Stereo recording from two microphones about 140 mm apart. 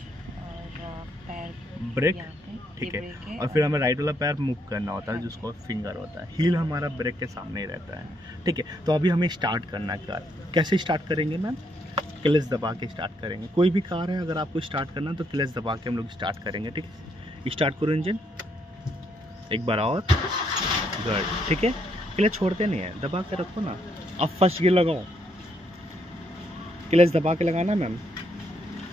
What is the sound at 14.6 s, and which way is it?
Speech, 35° right (ahead or behind).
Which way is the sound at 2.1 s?
20° right (ahead or behind).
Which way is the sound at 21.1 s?
50° right (ahead or behind).